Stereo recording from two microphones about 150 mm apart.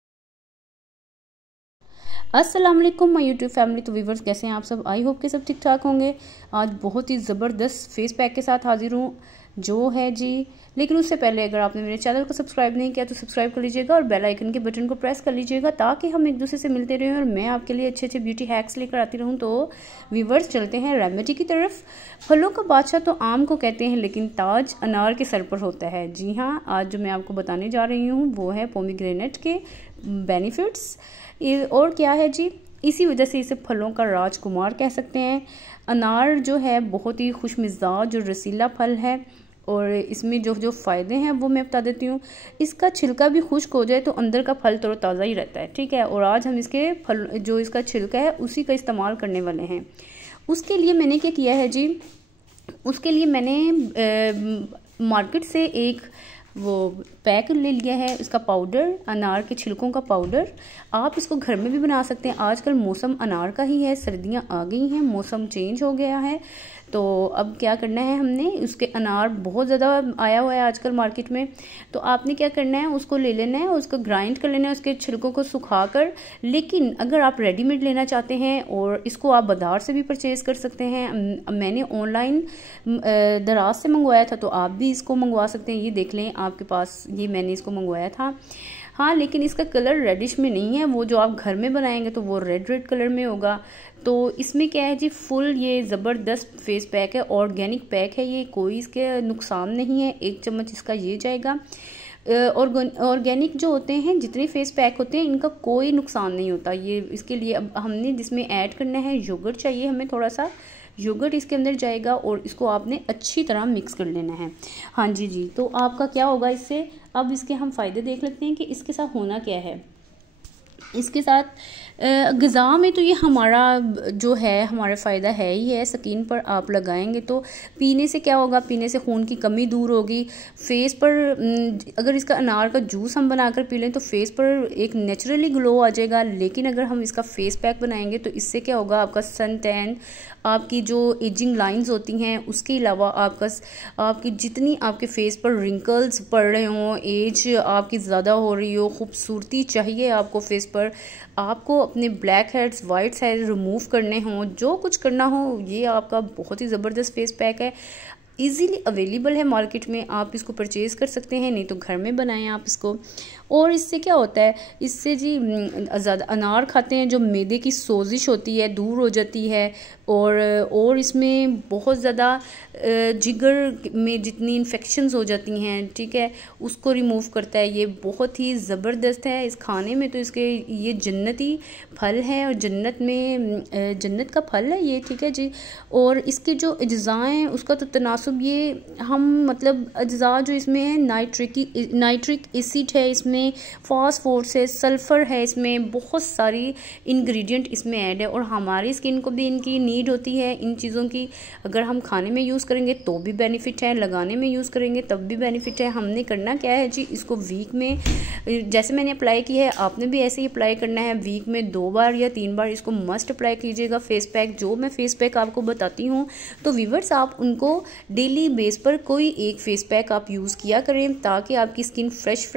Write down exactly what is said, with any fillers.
अस्सलाम वालेकुम my YouTube family. तो व्यूवर्स कैसे हैं आप सब? आई होप के सब ठीक ठाक होंगे। आज बहुत ही ज़बरदस्त फेस पैक के साथ हाजिर हूँ जो है जी, लेकिन उससे पहले अगर आपने मेरे चैनल को सब्सक्राइब नहीं किया तो सब्सक्राइब कर लीजिएगा और बेल आइकन के बटन को प्रेस कर लीजिएगा ताकि हम एक दूसरे से मिलते रहें और मैं आपके लिए अच्छे अच्छे ब्यूटी हैक्स लेकर आती रहूं। तो व्यूवर्स चलते हैं रेमेडी की तरफ। फलों का बादशाह तो आम को कहते हैं, लेकिन ताज अनार के सर पर होता है। जी हाँ, आज जो मैं आपको बताने जा रही हूँ वो है पोमीग्रेनेट के बेनिफिट्स। और क्या है जी, इसी वजह से इसे फलों का राजकुमार कह सकते हैं। अनार जो है बहुत ही खुशमिजाज और रसीला फल है और इसमें जो जो फ़ायदे हैं वो मैं बता देती हूँ। इसका छिलका भी खुश्क हो जाए तो अंदर का फल तरोताज़ा ही रहता है, ठीक है। और आज हम इसके फल जो इसका छिलका है उसी का इस्तेमाल करने वाले हैं। उसके लिए मैंने क्या किया है जी, उसके लिए मैंने ए, मार्केट से एक वो पैक ले लिया है, इसका पाउडर, अनार के छिलकों का पाउडर। आप इसको घर में भी बना सकते हैं। आजकल मौसम अनार का ही है, सर्दियां आ गई हैं, मौसम चेंज हो गया है। तो अब क्या करना है, हमने उसके अनार बहुत ज़्यादा आया हुआ है आजकल मार्केट में, तो आपने क्या करना है, उसको ले लेना है, उसको ग्राइंड कर लेना है, उसके छिलकों को सुखा कर। लेकिन अगर आप रेडीमेड लेना चाहते हैं और इसको आप बाज़ार से भी परचेज़ कर सकते हैं। मैंने ऑनलाइन दराज से मंगवाया था, तो आप भी इसको मंगवा सकते हैं। ये देख लें आपके पास, ये मैंने इसको मंगवाया था। हाँ, लेकिन इसका कलर रेडिश में नहीं है, वो जो आप घर में बनाएंगे तो वो रेड रेड कलर में होगा। तो इसमें क्या है जी, फुल ये ज़बरदस्त फेस पैक है, ऑर्गेनिक पैक है ये, कोई इसके नुकसान नहीं है। एक चम्मच इसका ये जाएगा। और ऑर्गेनिक जो होते हैं, जितने फेस पैक होते हैं, इनका कोई नुकसान नहीं होता। ये इसके लिए अब हमने जिसमें ऐड करना है योगर्ट चाहिए हमें, थोड़ा सा योगर्ट इसके अंदर जाएगा और इसको आपने अच्छी तरह मिक्स कर लेना है। हाँ जी जी, तो आपका क्या होगा इससे, अब इसके हम फ़ायदे देख लेते हैं कि इसके साथ होना क्या है। इसके साथ ग़िज़ा में तो ये हमारा जो है हमारा फ़ायदा है ही है। स्किन पर आप लगाएंगे तो पीने से क्या होगा, पीने से खून की कमी दूर होगी। फेस पर अगर इसका अनार का जूस हम बनाकर पी लें तो फेस पर एक नेचुरली ग्लो आ जाएगा। लेकिन अगर हम इसका फेस पैक बनाएंगे तो इससे क्या होगा, आपका सन टैन, आपकी जो एजिंग लाइंस होती हैं, उसके अलावा आपका आपकी जितनी आपके फेस पर रिंकल्स पड़ रहे हों, एज आपकी ज़्यादा हो रही हो, खूबसूरती चाहिए आपको फेस पर, आपको अपने black heads, white heads remove करने हों, जो कुछ करना हो, ये आपका बहुत ही ज़बरदस्त फेस पैक है। इजीली अवेलेबल है मार्केट में, आप इसको परचेज़ कर सकते हैं, नहीं तो घर में बनाएं आप इसको। और इससे क्या होता है, इससे जी ज़्यादा अनार खाते हैं, जो मैदे की सोजिश होती है दूर हो जाती है। और और इसमें बहुत ज़्यादा जिगर में जितनी इन्फेक्शंस हो जाती हैं, ठीक है, उसको रिमूव करता है। ये बहुत ही ज़बरदस्त है। इस खाने में तो इसके ये जन्नती फल है और जन्नत में जन्नत का फल है ये, ठीक है जी। और इसके जो अज्जा हैं उसका तो तनासुब, ये हम मतलब अज्जा जो इसमें है, नाइट्रिक नाइट्रिक एसिड है इसमें, फास्फोरस है, सल्फ़र है, इसमें बहुत सारी इंग्रेडिएंट इसमें ऐड है। और हमारी स्किन को भी इनकी नीड होती है इन चीज़ों की। अगर हम खाने में यूज़ करेंगे तो भी बेनिफिट है, लगाने में यूज़ करेंगे तब भी बेनिफिट है। हमने करना क्या है जी, इसको वीक में जैसे मैंने अप्लाई की है, आपने भी ऐसे ही अप्लाई करना है। वीक में दो बार या तीन बार इसको मस्ट अप्लाई कीजिएगा फेस पैक। जो मैं फेस पैक आपको बताती हूँ तो व्यूअर्स आप उनको डेली बेस पर कोई एक फेस पैक आप यूज़ किया करें ताकि आपकी स्किन फ्रेश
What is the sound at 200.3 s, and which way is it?
A woman's voice, 15° right (ahead or behind).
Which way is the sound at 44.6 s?
10° right (ahead or behind).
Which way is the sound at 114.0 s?
15° right (ahead or behind).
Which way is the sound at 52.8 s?
10° right (ahead or behind).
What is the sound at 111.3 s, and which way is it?
A woman's voice, 20° right (ahead or behind).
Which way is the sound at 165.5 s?
10° right (ahead or behind).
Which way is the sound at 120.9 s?
30° right (ahead or behind).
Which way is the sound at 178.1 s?
15° right (ahead or behind).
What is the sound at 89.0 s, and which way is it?
A woman's voice, 15° right (ahead or behind).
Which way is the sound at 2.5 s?
30° right (ahead or behind).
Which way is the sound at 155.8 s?
15° right (ahead or behind).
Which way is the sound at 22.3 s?
20° right (ahead or behind).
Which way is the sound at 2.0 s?
25° right (ahead or behind).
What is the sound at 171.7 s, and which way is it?
A woman's voice, 10° right (ahead or behind).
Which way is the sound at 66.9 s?
15° right (ahead or behind).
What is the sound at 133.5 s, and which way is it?
A woman's voice, 20° right (ahead or behind).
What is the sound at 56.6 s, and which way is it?
A woman's voice, 30° right (ahead or behind).